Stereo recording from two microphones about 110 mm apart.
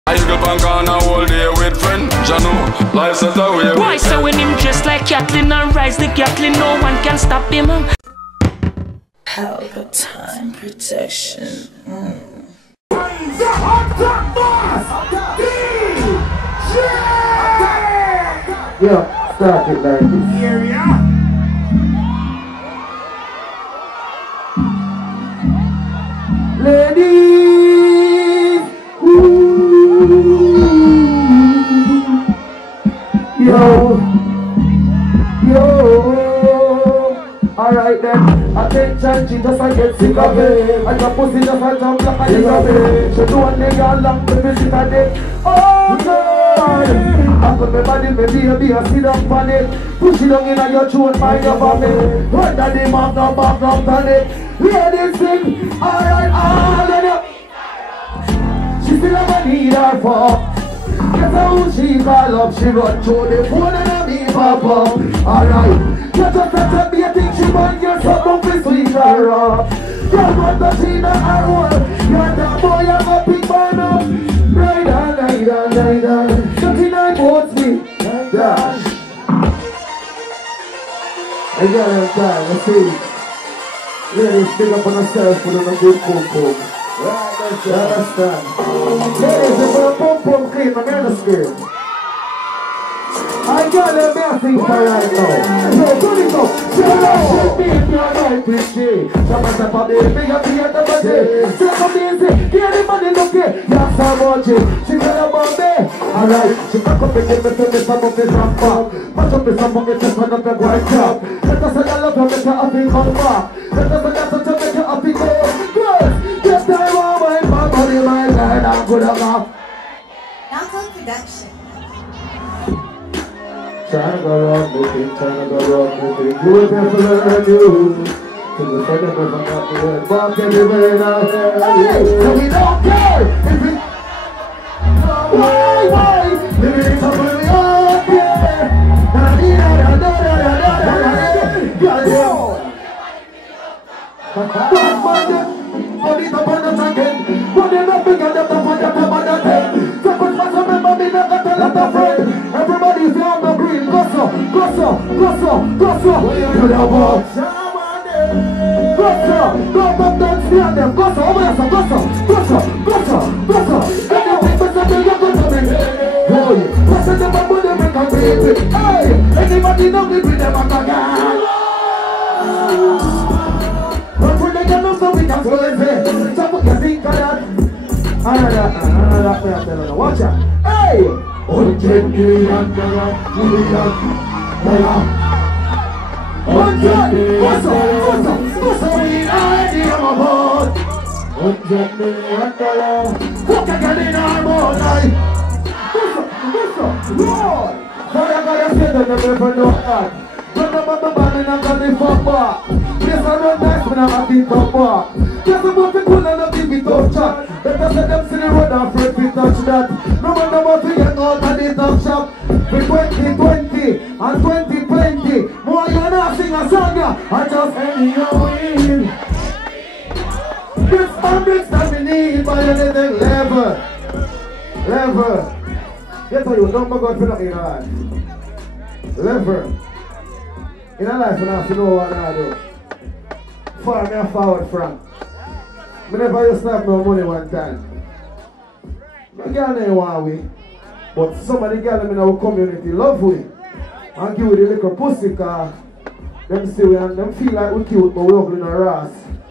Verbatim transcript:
I go punk on a whole day with friend Jano, life set away. Boy, so when him just like Kathleen and rise the Kathleen, no one can stop him. Help time protection. Mm. The hot dog boss! D J! Yeah, start it like this. Area. Ladies, ooh, yo, yo, alright then, attention, she just I get sick of it, and your pussy just I jump like a love it, she do one nigga long to visit a day, oh God, I put my body, my baby, I sit up on it, push it down in your throat, mind your vomit, right that they mark up, mark up on it. Hear this thing, alright, all of you. She still have a need her for. Guess how she call up, she run through the phone and a me pop up. Alright, you just have to be a thing, she want your something for sweet her up. You want to see the arrow, you're the boy, I'm a big man up. Ride on, ride on, ride on, something I won't me. Dash. I got it time, let's see. Ladies, big up on yourself, put on a good pum pum. Right, that's it. Understand. Ladies, you put a pum pum clean, I'm on the screen. I got a message for right now. Yo, turn it up. Hello, me if you're right with G. Someone step up there, big up here at the body. Step up there, say, get the money, look it. Yes, I'm watching. She tell about me. Alright, she back up and give me to me some of this and back. Match up with some of it, just one of the white top. Let us say I love you, make her happy come back. Let us say that's such a make her happy go. Girls, just time on my body, my God, I'm good enough. Knockle Production. Trying to go wrong with it, trying to go wrong with it. You will never learn you. To the second of I'm not the word. Walk everywhere and I hear you. So we don't care if it. Why, why? Living somewhere we all care. Da da da da da da da da. Hold it up on the second. Put it up and get up on the top of the head. Separate my son and mommy, not got a lot of friends. Everybody's on the green. Go so, go so, go so, go so. To the wall. Go so, go up, don't stand them. Go so, over there, so go so, go so, go so, go so. Anything but something you're going to make. Boy, what's the number for them make a baby? Hey, anybody know me with them at a girl? But when they get up, so we can throw it in. So put your think of that. Alright, alright, watch out. Hey! Hundred million dollar, million dollar. Hundred, what's up, what's up, what's up, we idea about. Hundred million dollar. Fuck again in our mouth, like. What's up, what's up, Lord. So I gotta say that they never know that. Don't know about the band and I'm gonna fuck back. Yes, I run nice when I'm happy to back. Just about to pull and give me tough chat. Better set them to the road and afraid to touch that. No matter what we get out of the top shop. For twenty twenty and twenty twenty. More you not sing a song, I just any win. This hundreds that we need by anything level. Level. That's how you number God for that in our life. Level. In our life we have to know what I do. Far me forward from. I never used to have no money one time. My girl ain't want we. But some of the girls in our community love we. And give we the little pussy car. Them see we and them feel like we cute but we ugly in our ass.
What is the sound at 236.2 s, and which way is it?
A man's voice, 35° left (ahead or behind).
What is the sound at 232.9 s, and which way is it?
Music, 10° right (ahead or behind).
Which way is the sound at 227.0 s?
35° left (ahead or behind).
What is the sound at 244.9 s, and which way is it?
A man's voice, 35° left (ahead or behind).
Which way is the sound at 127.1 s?
35° left (ahead or behind).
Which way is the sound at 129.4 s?
40° left (ahead or behind).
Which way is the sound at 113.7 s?
35° left (ahead or behind).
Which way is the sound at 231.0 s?
25° left (ahead or behind).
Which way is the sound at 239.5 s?
40° left (ahead or behind).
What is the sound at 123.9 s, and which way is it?
Music, 40° left (ahead or behind).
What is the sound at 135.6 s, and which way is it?
Music, 30° left (ahead or behind).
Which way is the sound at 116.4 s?
40° left (ahead or behind).